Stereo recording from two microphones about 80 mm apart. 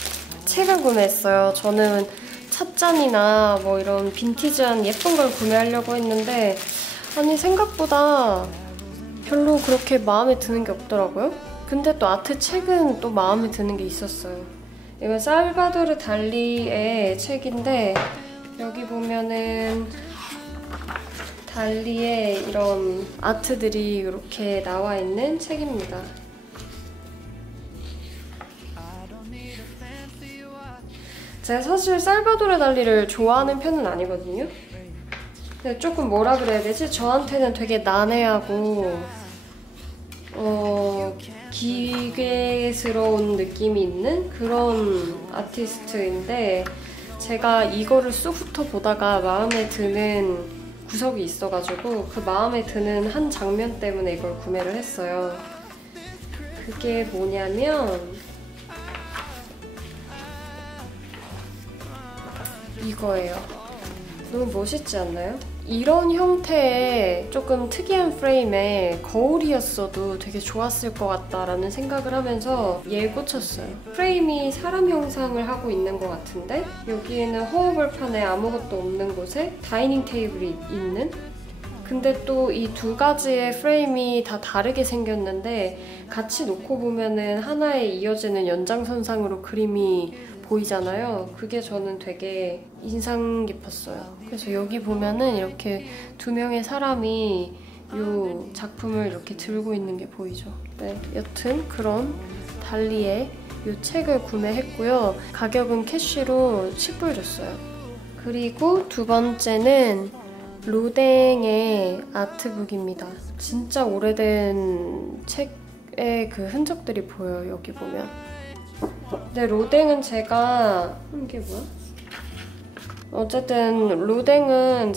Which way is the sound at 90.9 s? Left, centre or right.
Centre.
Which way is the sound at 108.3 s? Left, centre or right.
Centre.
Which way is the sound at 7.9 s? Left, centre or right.
Centre.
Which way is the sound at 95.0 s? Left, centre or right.
Centre.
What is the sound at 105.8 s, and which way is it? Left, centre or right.
Speech, centre.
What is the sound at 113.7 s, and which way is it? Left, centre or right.
Speech, centre.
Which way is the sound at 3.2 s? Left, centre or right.
Centre.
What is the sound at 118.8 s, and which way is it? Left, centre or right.
A woman's voice, centre.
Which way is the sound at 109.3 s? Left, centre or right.
Centre.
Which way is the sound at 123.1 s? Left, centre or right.
Centre.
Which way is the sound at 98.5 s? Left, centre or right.
Centre.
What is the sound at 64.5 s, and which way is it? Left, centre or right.
A woman's voice, centre.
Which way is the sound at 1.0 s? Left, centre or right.
Right.